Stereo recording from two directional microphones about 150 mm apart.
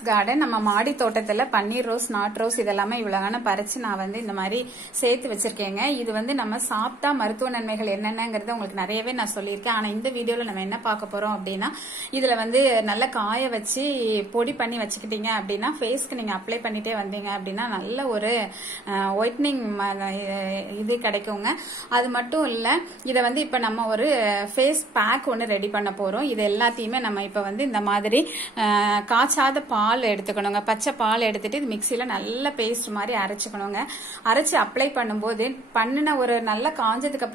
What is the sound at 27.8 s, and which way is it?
A woman's voice, 5° left (ahead or behind).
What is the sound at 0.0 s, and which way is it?
A woman's voice, 20° right (ahead or behind).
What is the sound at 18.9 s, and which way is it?
Speech, 15° right (ahead or behind).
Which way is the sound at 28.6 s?
Centre (ahead or behind).